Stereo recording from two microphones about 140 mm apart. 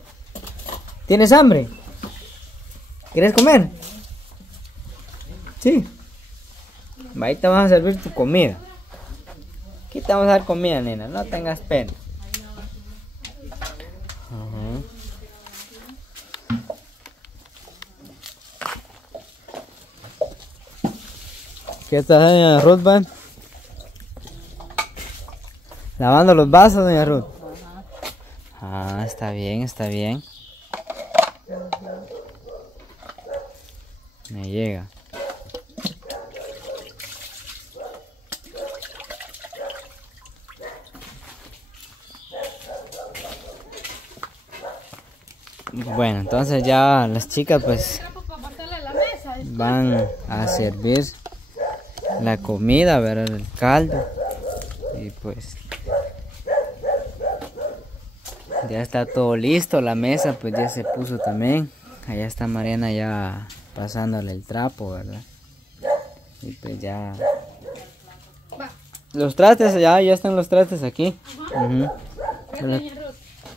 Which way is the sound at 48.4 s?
15° left (ahead or behind).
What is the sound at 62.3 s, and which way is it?
Speech, 5° right (ahead or behind).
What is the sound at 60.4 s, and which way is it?
Speech, 15° left (ahead or behind).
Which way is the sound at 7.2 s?
10° left (ahead or behind).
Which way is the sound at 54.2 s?
85° left.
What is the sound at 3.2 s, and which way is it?
Speech, 15° left (ahead or behind).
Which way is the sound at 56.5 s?
90° left.